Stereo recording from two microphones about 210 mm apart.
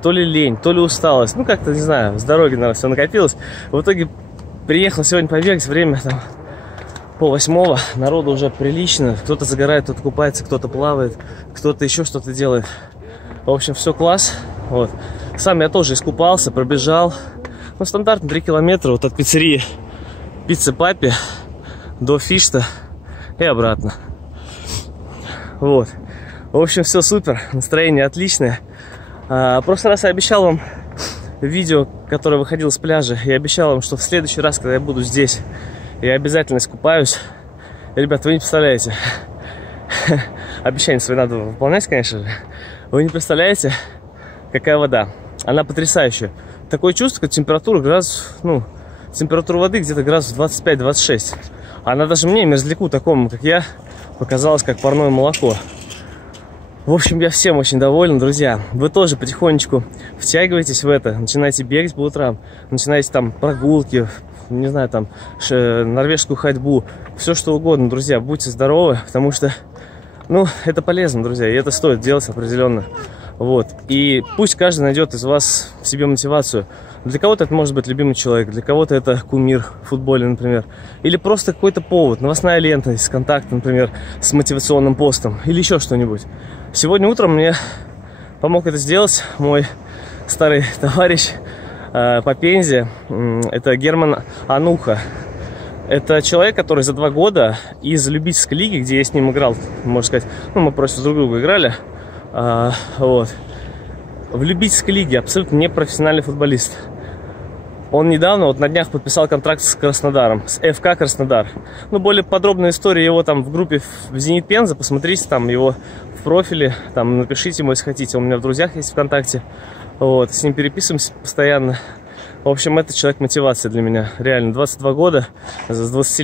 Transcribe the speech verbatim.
то ли лень, то ли усталость. Ну, как-то, не знаю, с дороги, наверное, все накопилось. В итоге приехал сегодня побегать, время там пол восьмого, народу уже прилично. Кто-то загорает, кто-то купается, кто-то плавает, кто-то еще что-то делает. В общем, все класс. Вот. Сам я тоже искупался, пробежал. Ну, стандартно три километра вот от пиццерии Пицца Папи до Фишта и обратно. Вот. В общем, все супер, настроение отличное. А, в прошлый раз я обещал вам видео, которое выходило с пляжа. Я обещал вам, что в следующий раз, когда я буду здесь, я обязательно искупаюсь. И, ребят, вы не представляете. Обещания свои надо выполнять, конечно же. Вы не представляете, какая вода. Она потрясающая. Такое чувство, как температура градус, ну, температура воды где-то градусов двадцать пять — двадцать шесть. Она даже мне, мерзляку такому, как я, показалась как парное молоко. В общем, я всем очень доволен, друзья. Вы тоже потихонечку втягиваетесь в это, начинаете бегать по утрам, начинаете там прогулки, не знаю, там норвежскую ходьбу, все что угодно, друзья. Будьте здоровы, потому что, ну, это полезно, друзья, и это стоит делать определенно. Вот. И пусть каждый найдет из вас в себе мотивацию. Для кого-то это может быть любимый человек, для кого-то это кумир в футболе, например. Или просто какой-то повод, новостная лента из контакта, например, с мотивационным постом. Или еще что-нибудь. Сегодня утром мне помог это сделать мой старый товарищ э, по Пензе. Это Герман Ануха. Это человек, который за два года из любительской лиги, где я с ним играл, можно сказать, ну, мы просто друг друга играли, э, вот. В любительской лиге, абсолютно непрофессиональный футболист. Он недавно, вот на днях, подписал контракт с Краснодаром, с эф ка Краснодар. Ну, более подробная история его там в группе в Зенит Пенза. Посмотрите там его в профиле, там напишите ему, если хотите. Он у меня в друзьях есть ВКонтакте. Вот, с ним переписываемся постоянно. В общем, это человек мотивации для меня. Реально, двадцать два года, с двадцати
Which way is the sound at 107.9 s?
20° left (ahead or behind).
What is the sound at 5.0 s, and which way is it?
Speech, 20° left (ahead or behind).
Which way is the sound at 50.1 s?
20° left (ahead or behind).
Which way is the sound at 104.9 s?
20° left (ahead or behind).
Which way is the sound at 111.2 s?
15° left (ahead or behind).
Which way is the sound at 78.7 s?
20° left (ahead or behind).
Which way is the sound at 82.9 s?
5° left (ahead or behind).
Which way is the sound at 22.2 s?
15° left (ahead or behind).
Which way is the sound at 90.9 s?
20° left (ahead or behind).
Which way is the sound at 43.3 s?
20° left (ahead or behind).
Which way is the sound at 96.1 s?
20° left (ahead or behind).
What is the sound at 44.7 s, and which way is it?
Speech, 20° left (ahead or behind).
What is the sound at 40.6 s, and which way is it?
Speech, 20° left (ahead or behind).